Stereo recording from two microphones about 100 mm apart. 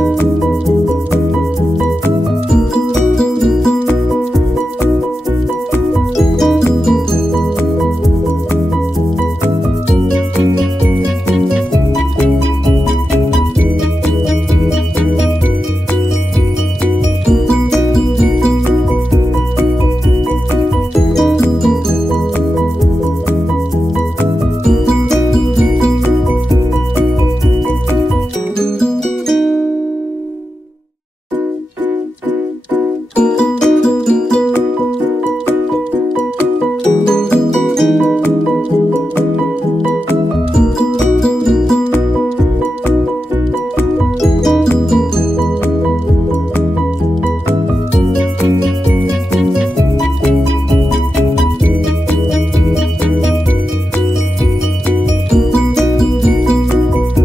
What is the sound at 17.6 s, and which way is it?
Music, 5° left (ahead or behind).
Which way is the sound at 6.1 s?
Centre (ahead or behind).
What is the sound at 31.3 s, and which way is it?
Music, 20° right (ahead or behind).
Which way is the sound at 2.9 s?
5° left (ahead or behind).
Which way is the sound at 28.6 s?
5° left (ahead or behind).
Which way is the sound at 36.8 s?
10° left (ahead or behind).